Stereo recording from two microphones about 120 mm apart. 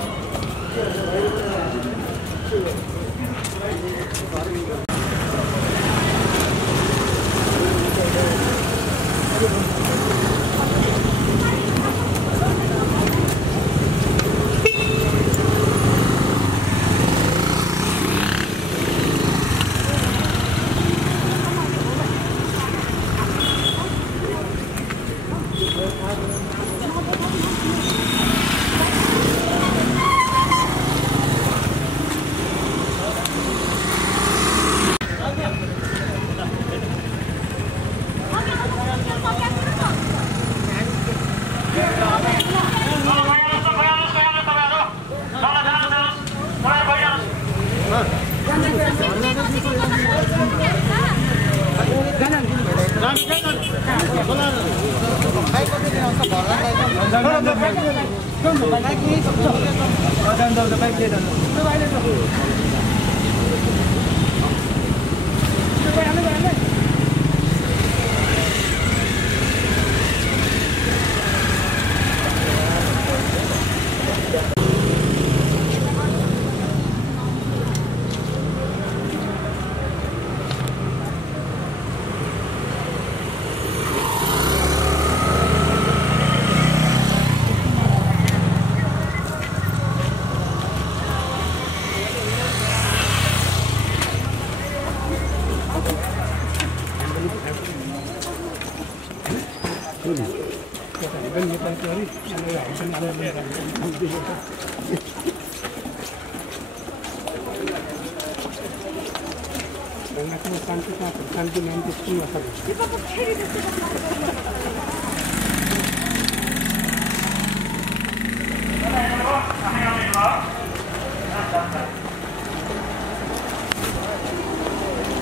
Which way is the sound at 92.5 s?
25° right (ahead or behind).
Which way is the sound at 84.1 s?
40° right (ahead or behind).